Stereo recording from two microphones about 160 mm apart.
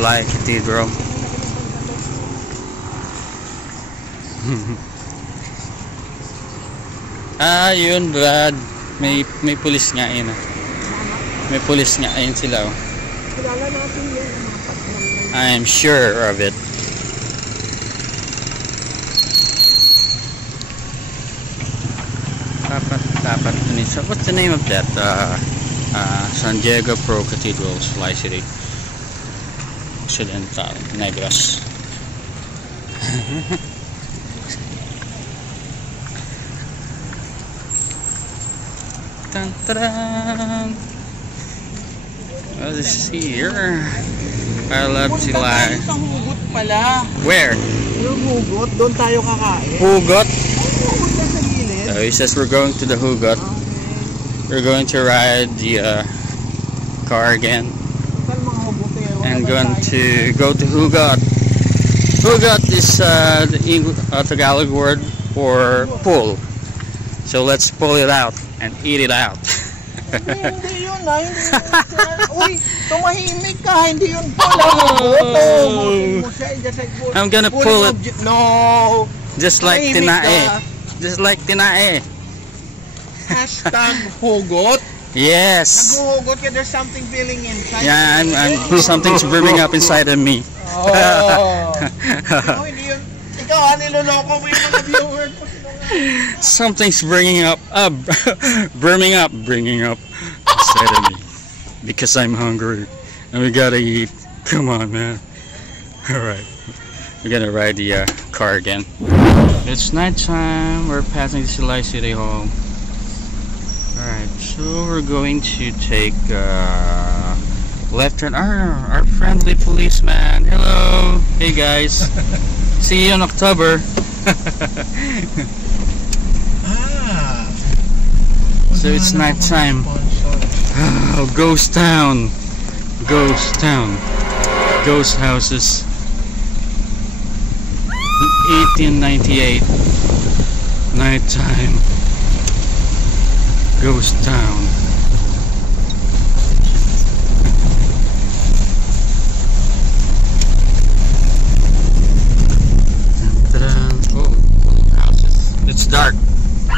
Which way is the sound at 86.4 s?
90° left.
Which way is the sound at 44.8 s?
5° left (ahead or behind).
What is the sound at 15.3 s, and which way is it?
Speech, 30° left (ahead or behind).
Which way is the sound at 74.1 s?
Centre (ahead or behind).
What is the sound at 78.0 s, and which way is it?
Speech, 90° left.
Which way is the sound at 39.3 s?
20° left (ahead or behind).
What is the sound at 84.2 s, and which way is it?
Speech, 90° left.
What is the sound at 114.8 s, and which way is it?
Speech, 5° left (ahead or behind).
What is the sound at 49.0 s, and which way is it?
Speech, 50° right (ahead or behind).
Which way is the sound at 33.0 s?
20° left (ahead or behind).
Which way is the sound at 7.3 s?
20° left (ahead or behind).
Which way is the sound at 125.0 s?
25° left (ahead or behind).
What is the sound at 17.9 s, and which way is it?
Vehicle, 90° left.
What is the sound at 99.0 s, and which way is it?
Speech, 35° left (ahead or behind).